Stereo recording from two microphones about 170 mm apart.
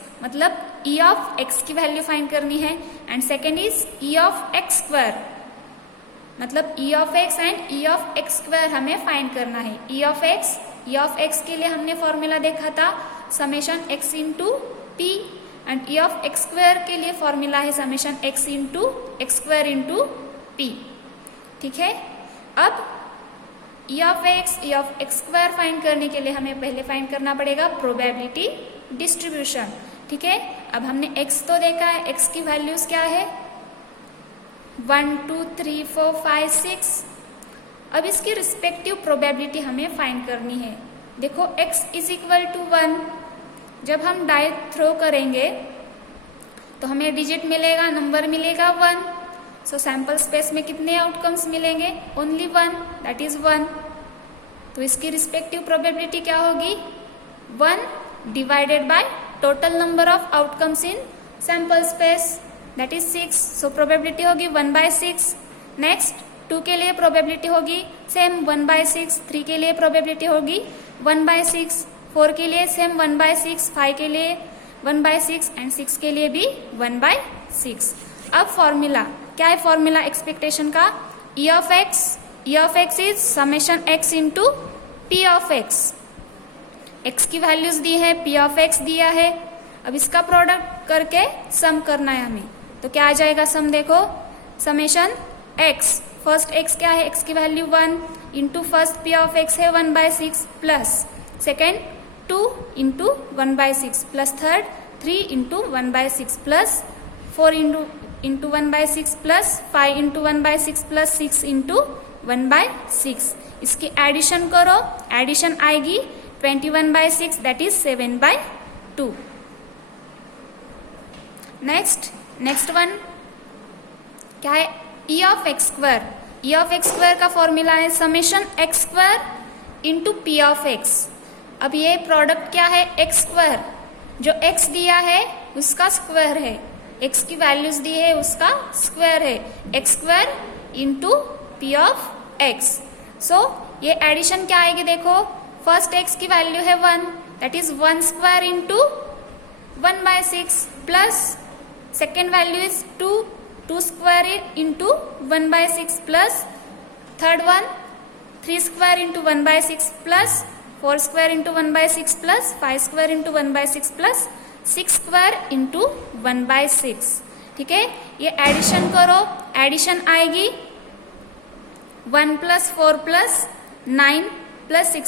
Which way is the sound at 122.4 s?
65° left (ahead or behind).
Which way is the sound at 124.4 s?
60° left (ahead or behind).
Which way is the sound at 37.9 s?
65° left (ahead or behind).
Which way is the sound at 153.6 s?
65° left (ahead or behind).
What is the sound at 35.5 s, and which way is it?
A woman's voice, 65° left (ahead or behind).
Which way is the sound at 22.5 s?
65° left (ahead or behind).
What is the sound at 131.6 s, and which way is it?
A woman's voice, 60° left (ahead or behind).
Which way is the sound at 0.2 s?
70° left (ahead or behind).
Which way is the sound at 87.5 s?
65° left (ahead or behind).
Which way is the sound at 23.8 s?
65° left (ahead or behind).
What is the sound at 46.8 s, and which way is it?
A woman's voice, 65° left (ahead or behind).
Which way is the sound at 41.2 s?
65° left (ahead or behind).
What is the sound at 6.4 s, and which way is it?
A woman's voice, 65° left (ahead or behind).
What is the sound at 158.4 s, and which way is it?
A woman's voice, 70° left (ahead or behind).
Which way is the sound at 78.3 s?
65° left (ahead or behind).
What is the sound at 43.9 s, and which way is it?
A woman's voice, 65° left (ahead or behind).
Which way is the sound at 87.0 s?
65° left (ahead or behind).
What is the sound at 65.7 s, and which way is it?
A woman's voice, 65° left (ahead or behind).